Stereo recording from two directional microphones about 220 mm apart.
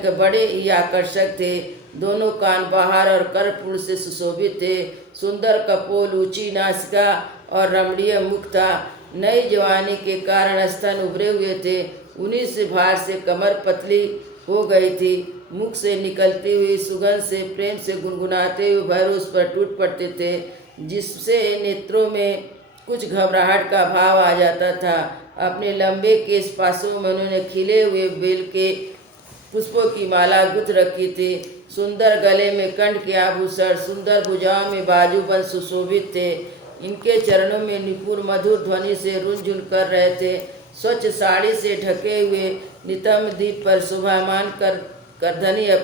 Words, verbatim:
बड़े ही आकर्षक थे। दोनों कान बाहर और कर्पूर से सुशोभित थे। सुंदर कपोल, ऊंची नासिका और रमणीय मुख था। नई जवानी के कारण स्तन उभरे हुए थे। उन्हीं से भार से कमर पतली हो गई थी। मुख से निकलती हुई सुगंध से प्रेम से गुनगुनाते हुए भैरव उस पर टूट पड़ते थे, जिससे नेत्रों में कुछ घबराहट का भाव आ जाता था। अपने लंबे केश पासों में उन्होंने खिले हुए बेल के पुष्पों की माला गुथ रखी थी। सुंदर गले में कंठ के आभूषण, सुंदर भुजाओं में बाजूबंद सुशोभित थे। इनके चरणों में निपुण मधुर ध्वनि से रुंझुन कर रहे थे। स्वच्छ साड़ी से ढके हुए नितंब दीप पर शोभामान कर करधनी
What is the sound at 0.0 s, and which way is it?
Speech, 50° right (ahead or behind).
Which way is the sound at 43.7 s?
50° right (ahead or behind).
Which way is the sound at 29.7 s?
50° right (ahead or behind).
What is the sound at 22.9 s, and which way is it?
Speech, 50° right (ahead or behind).